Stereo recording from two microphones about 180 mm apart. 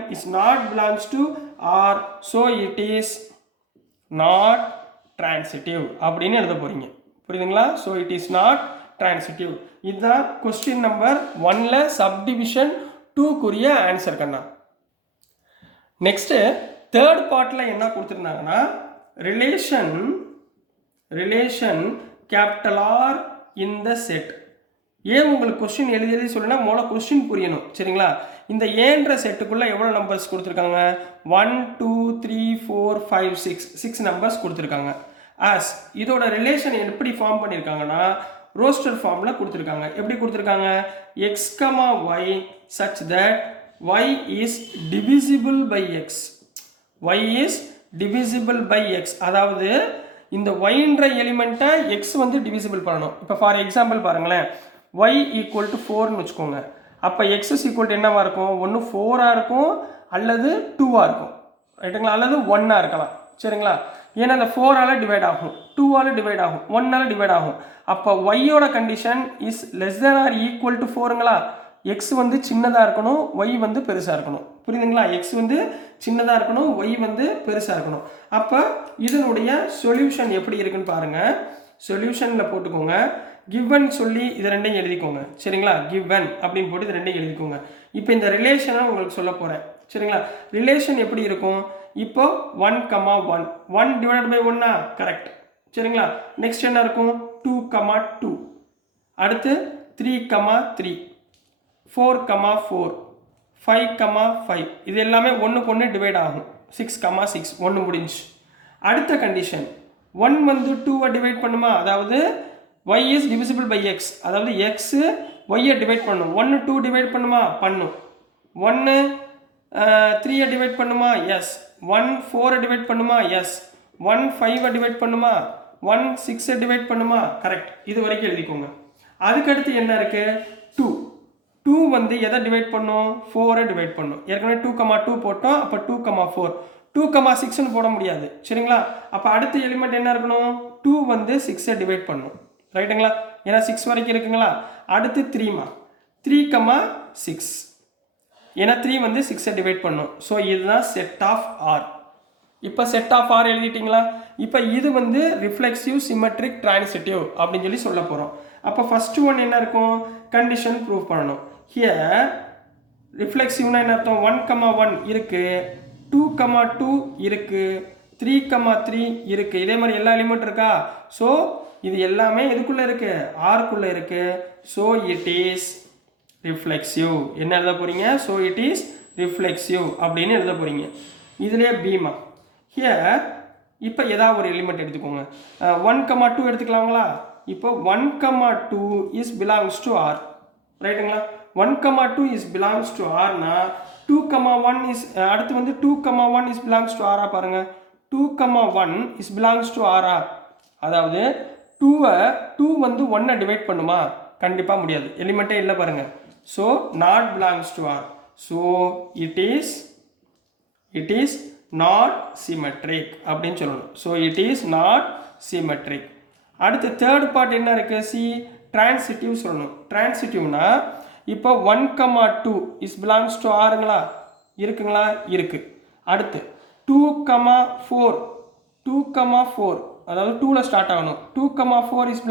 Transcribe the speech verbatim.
is not belongs to or, so it is not transitive அப்படின்னு எழுத போறீங்க. புரியுதுங்களா? so it is not transitive. இதுதான் question number one ல subdivision two குரிய ஆன்சர் கண்ணா. Next third பார்ட்ல என்ன கொடுத்திருந்தாங்கன்னா relation relation capital R in the set. ஏன் உங்களுக்கு கொஸ்டின் எழுதி எழுதி சொல்லுன்னா முதல்ல கொஸ்டின் புரியணும். சரிங்களா? இந்த ஏன்ற செட்டுக்குள்ள எவ்வளவு நம்பர்ஸ் கொடுத்திருக்காங்க? one two three four five six six numbers கொடுத்திருக்காங்க. as இதோட ரிலேஷன் எப்படி ஃபார்ம் பண்ணிருக்காங்கன்னா ரோஸ்டர் ஃபார்ம்ல கொடுத்திருக்காங்க. எப்படி கொடுத்திருக்காங்க? x, y such that y is divisible by x. y is divisible by x. அதாவது இந்த y என்ற எலிமெண்ட்டை x வந்து டிவிசிபிள் பண்ணணும். இப்போ ஃபார் எக்ஸாம்பிள் பாருங்களேன், y equal to four னு வெச்சுக்கோங்க. அப்ப x is equal to என்னவா இருக்கும்? ஒன்னு four ஆ இருக்கும் அல்லது two ஆ இருக்கும். ரைட்டுங்களா? அல்லது one ஆ இருக்கலாம். சரிங்களா? ஏன்னா அந்த four ஆல டிவைட் ஆகும், two ஆல டிவைட் ஆகும், one ஆல டிவைட் ஆகும். அப்ப y ஓட condition is less than or equal to fourங்களா? x வந்து சின்னதா இருக்கணும், y வந்து பெருசா இருக்கணும். புரியுதுங்களா? x வந்து சின்னதா இருக்கணும், y வந்து பெருசா இருக்கணும். அப்ப இதனுடைய சொல்யூஷன் எப்படி இருக்குன்னு பாருங்க. சொல்யூஷன்ல போட்டுக்கோங்க. given சொல்லி இது ரெண்டையும் எழுதிக்கோங்க. சரிங்களா? given அப்படினு போட்டு இது ரெண்டையும் எழுதிக்கோங்க. இப்போ இந்த ரிலேஷனை உங்களுக்கு சொல்ல போறேன். சரிங்களா? ரிலேஷன் எப்படி இருக்கும்? இப்போ one, one one divided by one ah? Correct. சரிங்களா? நெக்ஸ்ட் என்ன இருக்கும்? two, two. அடுத்து three, three. four, four. five, five. இது எல்லாமே ஒண்ணுக்கு ஒண்ணு டிவைட் ஆகும். six, six. ஒன்னு முடிஞ்சு. அடுத்த கண்டிஷன் one வந்து two ஐ டிவைட் பண்ணுமா? அதாவது y is divisible by x. அதாவது x y ஐ டிவைட் பண்ணும். one two டிவைட் பண்ணுமா? பண்ணும். one three ஐ டிவைட் பண்ணுமா? எஸ். one four ஐ டிவைட் பண்ணுமா? எஸ். one five ஐ டிவைட் பண்ணுமா? one six ஐ டிவைட் பண்ணுமா? கரெக்ட். இது வரைக்கும் எழுதிக்கோங்க. அதுக்கு அடுத்து என்ன இருக்கு? two. two வந்து எதை டிவைட் பண்ணும்? four ஐ டிவைட் பண்ணும். ஏற்கனவே two, two போட்டோம். அப்ப two, four. two, six னு போட முடியாது. சரிங்களா? அப்ப அடுத்த எலிமெண்ட் என்ன இருக்கணும்? two வந்து six ஐ டிவைட் பண்ணும். ரைட்டுங்களா? ஏன்னா six வரைக்கும் இருக்குங்களா? அடுத்து three மா. three, six. ஏன்னா three வந்து six ஐ டிவைட் பண்ணும். சோ இதுதான் செட் ஆஃப் R. இப்போ செட் ஆஃப் R எழுதிட்டீங்களா? இப்போ இது வந்து ரிஃப்ளெக்சிவ், சிமெட்ரிக், ட்ரான்சிட்டிவ் அப்படினு சொல்லி சொல்ல போறோம். அப்ப ஃபர்ஸ்ட் ஒன் என்ன இருக்கும்? கண்டிஷன் ப்ரூவ் பண்ணனும். ஹியர் ரிஃப்ளெக்சிவ்னா என்ன அர்த்தம்? one, one இருக்கு, two, two இருக்கு, three, three இருக்கு. இதே மாதிரி எல்லா எலிமெண்ட் இருக்கா? சோ இது எல்லாமே எதுக்குள்ள இருக்கு? R குள்ள இருக்கு. so it is reflexive. என்ன எழுத போறீங்க? so it is reflexive அப்படினு எழுத போறீங்க. இதுலயே B மா. here இப்போ ஏதாவது ஒரு எலிமெண்ட் எடுத்துக்கோங்க. one, two எடுத்துக்கலாங்களா? இப்போ one, two is belongs to R. ரைட்டுங்களா? one, two is belongs to R னா two, one is அடுத்து வந்து two, one is belongs to R ஆ பாருங்க. two, one is belongs to R ஆ? அதாவது two two வந்து one ஐ divide பண்ணுமா? கண்டிப்பா முடியாது. எலிமெண்டே இல்ல பாருங்க. so not belongs to R. so it is it is not symmetric அப்படினு சொல்லணும். so it is not symmetric. அடுத்து third part என்ன இருக்கு? C transitive சொல்லணும். transitive-னா இப்போ one, two is belongs to Rங்களா? இருக்குங்களா? இருக்கு. அடுத்து two, four two, four அதாவது two ல ஸ்டார்ட் ஆகணும். two, four is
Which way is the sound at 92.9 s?
45° right (ahead or behind).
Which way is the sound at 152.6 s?
35° right (ahead or behind).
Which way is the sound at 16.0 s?
35° right (ahead or behind).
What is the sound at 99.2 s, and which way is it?
Speech, 45° right (ahead or behind).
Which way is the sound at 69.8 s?
15° right (ahead or behind).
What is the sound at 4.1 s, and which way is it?
Speech, 40° right (ahead or behind).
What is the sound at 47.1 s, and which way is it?
A man's voice, 50° right (ahead or behind).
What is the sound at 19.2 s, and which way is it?
Speech, 55° right (ahead or behind).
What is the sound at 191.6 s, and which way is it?
A woman's voice, 45° right (ahead or behind).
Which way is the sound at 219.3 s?
50° right (ahead or behind).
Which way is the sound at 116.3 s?
45° right (ahead or behind).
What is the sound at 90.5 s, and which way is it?
Speech, 50° right (ahead or behind).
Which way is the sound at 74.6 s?
40° right (ahead or behind).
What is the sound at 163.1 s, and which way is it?
Speech, 45° right (ahead or behind).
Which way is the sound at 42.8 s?
50° right (ahead or behind).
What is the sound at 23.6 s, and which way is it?
Speech, 50° right (ahead or behind).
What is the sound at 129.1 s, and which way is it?
Speech, 55° right (ahead or behind).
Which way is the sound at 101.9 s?
45° right (ahead or behind).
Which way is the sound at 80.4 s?
50° right (ahead or behind).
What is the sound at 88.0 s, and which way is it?
Speech, 50° right (ahead or behind).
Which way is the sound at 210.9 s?
45° right (ahead or behind).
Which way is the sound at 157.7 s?
50° right (ahead or behind).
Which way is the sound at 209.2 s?
45° right (ahead or behind).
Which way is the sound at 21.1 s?
55° right (ahead or behind).